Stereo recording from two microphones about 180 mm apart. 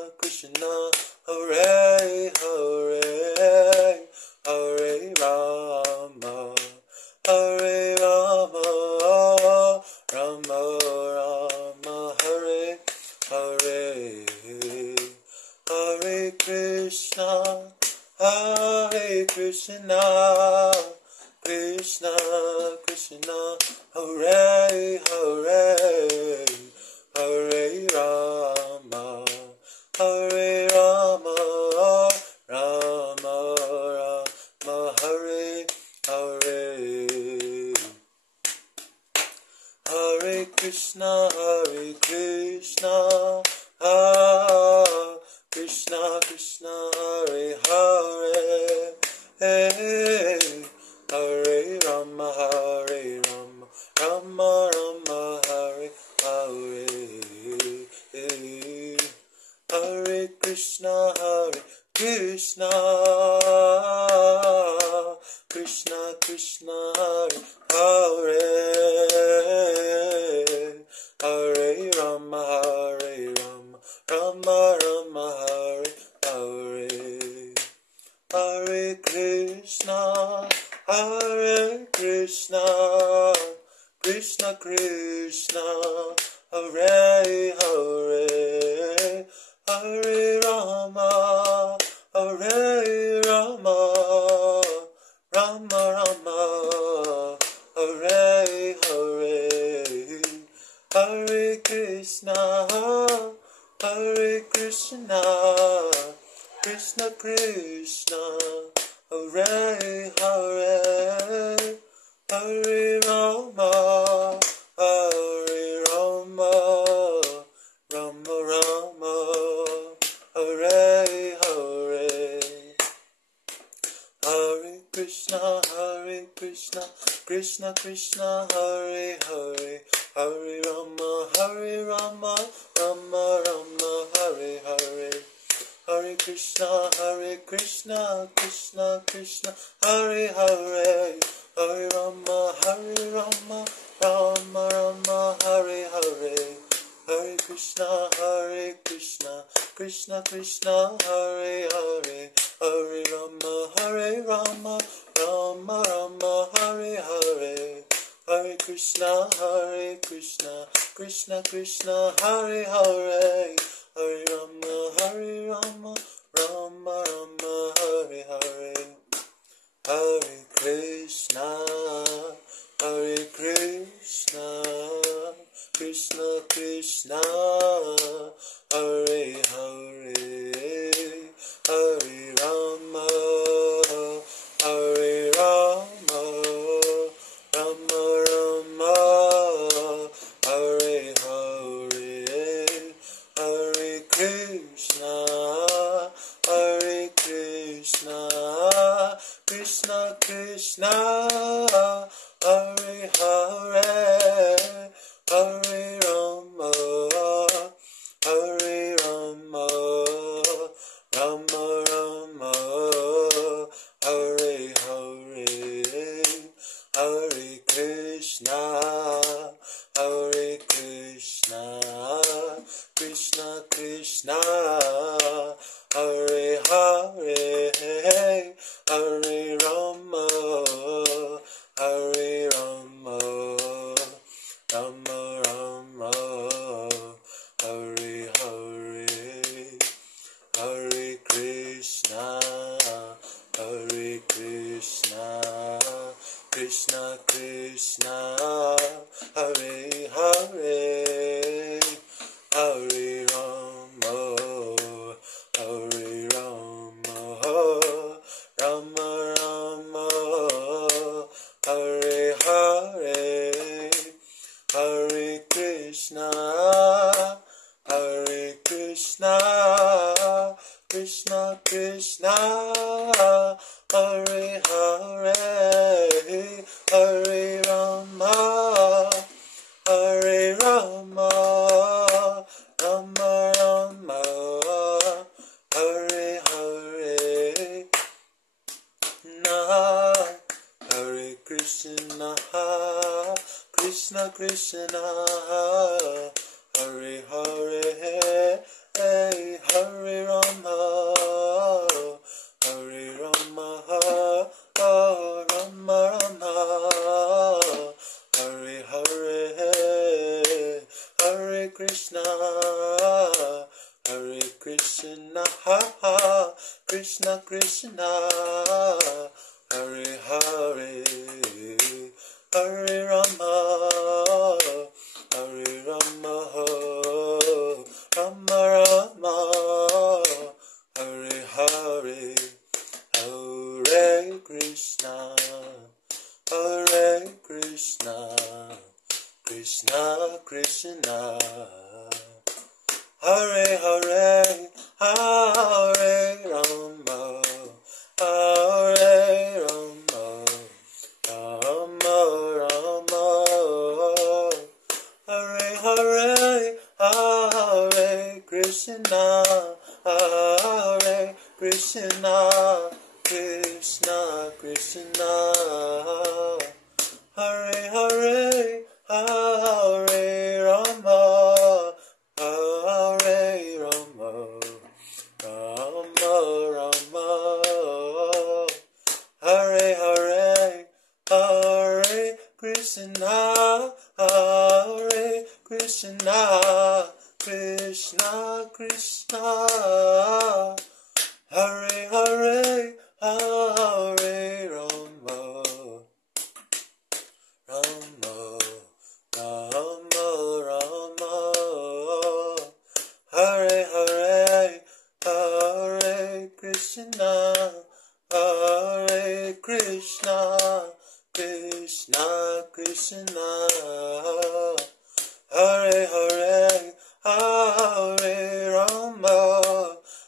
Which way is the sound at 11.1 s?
5° right (ahead or behind).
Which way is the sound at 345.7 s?
5° right (ahead or behind).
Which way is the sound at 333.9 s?
Centre (ahead or behind).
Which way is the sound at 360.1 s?
5° right (ahead or behind).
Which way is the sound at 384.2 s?
5° right (ahead or behind).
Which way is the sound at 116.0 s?
5° right (ahead or behind).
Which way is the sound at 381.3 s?
5° right (ahead or behind).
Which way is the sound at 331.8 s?
5° right (ahead or behind).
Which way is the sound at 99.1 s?
5° right (ahead or behind).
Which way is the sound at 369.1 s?
5° right (ahead or behind).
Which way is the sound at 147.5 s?
10° right (ahead or behind).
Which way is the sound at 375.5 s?
10° right (ahead or behind).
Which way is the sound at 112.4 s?
50° right (ahead or behind).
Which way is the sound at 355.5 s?
Centre (ahead or behind).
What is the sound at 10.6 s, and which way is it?
Mantra, 5° right (ahead or behind).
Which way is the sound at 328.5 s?
Centre (ahead or behind).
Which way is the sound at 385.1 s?
5° right (ahead or behind).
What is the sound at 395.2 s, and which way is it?
Music, 5° right (ahead or behind).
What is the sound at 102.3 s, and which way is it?
A capella, 5° right (ahead or behind).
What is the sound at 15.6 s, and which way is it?
Mantra, 5° right (ahead or behind).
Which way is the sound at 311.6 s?
5° right (ahead or behind).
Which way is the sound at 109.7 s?
5° right (ahead or behind).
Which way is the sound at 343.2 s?
Centre (ahead or behind).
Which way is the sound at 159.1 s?
5° right (ahead or behind).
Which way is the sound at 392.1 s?
5° right (ahead or behind).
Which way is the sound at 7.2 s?
5° right (ahead or behind).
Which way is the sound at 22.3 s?
5° right (ahead or behind).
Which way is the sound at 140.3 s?
5° right (ahead or behind).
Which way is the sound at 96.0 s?
10° right (ahead or behind).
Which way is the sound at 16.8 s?
10° right (ahead or behind).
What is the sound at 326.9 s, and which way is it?
Mantra, 10° right (ahead or behind).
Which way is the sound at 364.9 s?
10° right (ahead or behind).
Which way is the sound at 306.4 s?
5° right (ahead or behind).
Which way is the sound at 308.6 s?
Centre (ahead or behind).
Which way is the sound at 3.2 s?
5° right (ahead or behind).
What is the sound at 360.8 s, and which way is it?
Finger snapping, centre (ahead or behind).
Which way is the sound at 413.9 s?
5° right (ahead or behind).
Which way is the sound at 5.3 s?
5° right (ahead or behind).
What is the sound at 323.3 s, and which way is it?
Finger snapping, 5° right (ahead or behind).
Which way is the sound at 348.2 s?
5° right (ahead or behind).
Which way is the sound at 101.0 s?
50° right (ahead or behind).